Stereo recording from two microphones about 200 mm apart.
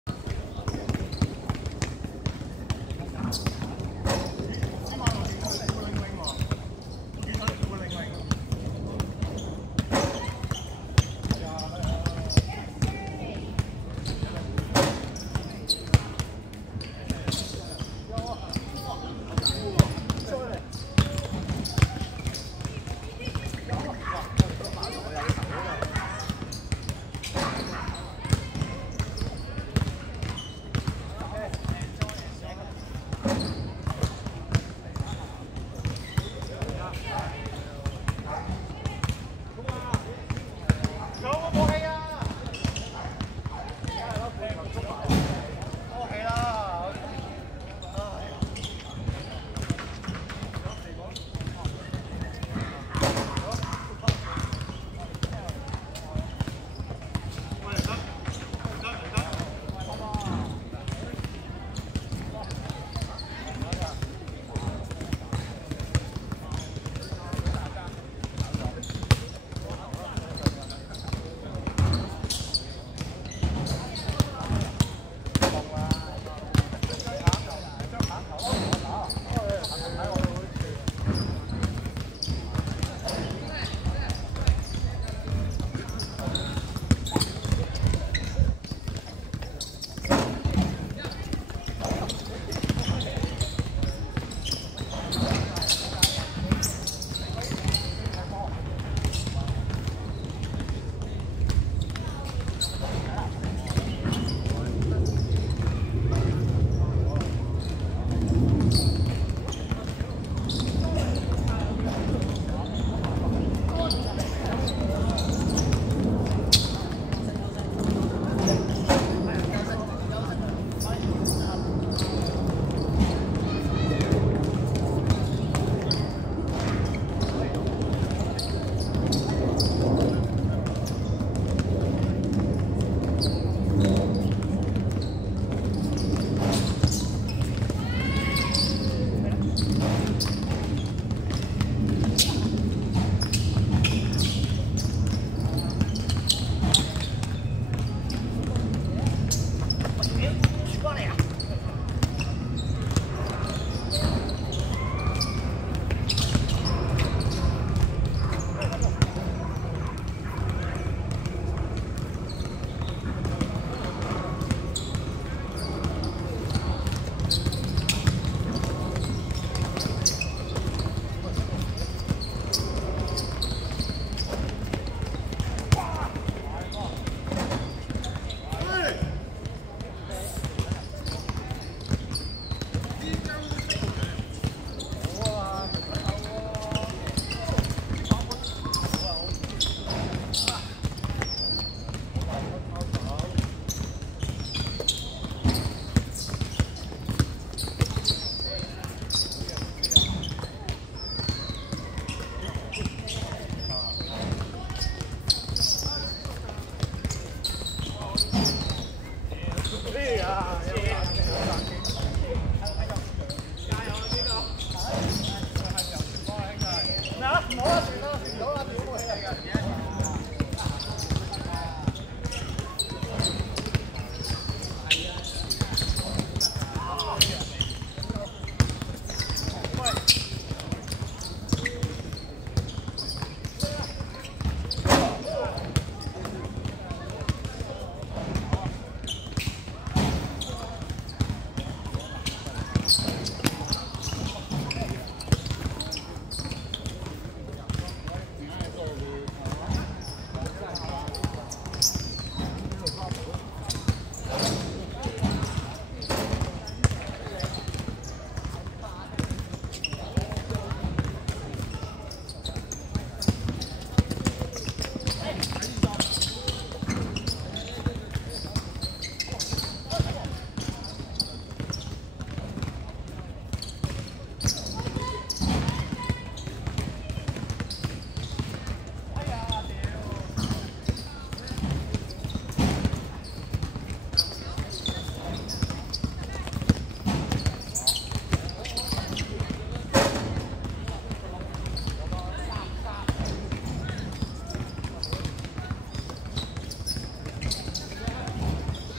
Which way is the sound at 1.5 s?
10° right (ahead or behind).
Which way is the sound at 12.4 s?
10° left (ahead or behind).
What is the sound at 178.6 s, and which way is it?
Basketball bounce, 60° left (ahead or behind).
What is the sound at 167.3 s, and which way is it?
Basketball bounce, 20° left (ahead or behind).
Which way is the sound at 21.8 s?
20° right (ahead or behind).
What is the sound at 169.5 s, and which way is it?
Basketball bounce, 5° right (ahead or behind).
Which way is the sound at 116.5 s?
Centre (ahead or behind).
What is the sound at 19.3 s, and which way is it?
Basketball bounce, 15° right (ahead or behind).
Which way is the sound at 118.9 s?
10° right (ahead or behind).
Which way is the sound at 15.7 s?
5° left (ahead or behind).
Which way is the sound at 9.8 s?
10° right (ahead or behind).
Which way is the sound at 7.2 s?
20° right (ahead or behind).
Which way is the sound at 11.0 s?
5° left (ahead or behind).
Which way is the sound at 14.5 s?
10° right (ahead or behind).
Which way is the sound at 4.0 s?
10° right (ahead or behind).